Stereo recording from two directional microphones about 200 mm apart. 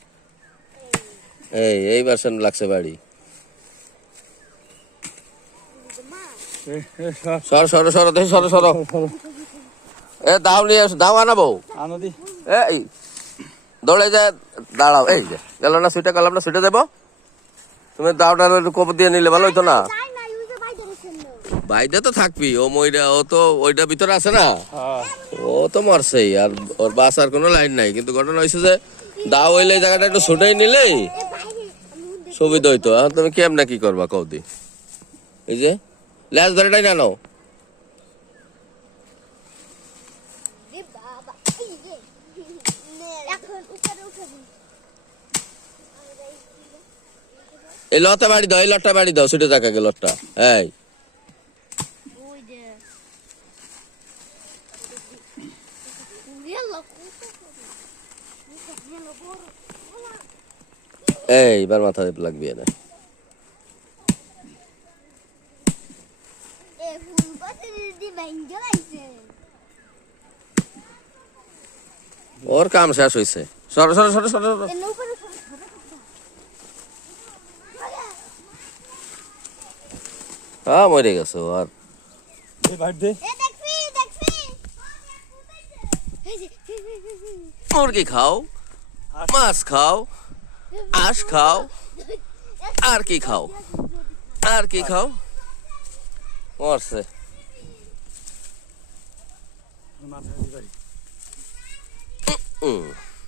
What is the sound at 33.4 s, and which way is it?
Speech, centre (ahead or behind).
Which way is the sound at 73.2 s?
90° left.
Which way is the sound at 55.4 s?
30° left (ahead or behind).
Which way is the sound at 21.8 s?
45° left (ahead or behind).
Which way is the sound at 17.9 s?
10° left (ahead or behind).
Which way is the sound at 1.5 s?
40° left (ahead or behind).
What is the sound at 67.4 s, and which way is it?
A child's voice, 25° right (ahead or behind).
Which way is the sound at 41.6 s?
20° right (ahead or behind).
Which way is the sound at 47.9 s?
30° left (ahead or behind).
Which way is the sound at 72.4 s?
40° left (ahead or behind).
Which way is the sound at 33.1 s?
10° left (ahead or behind).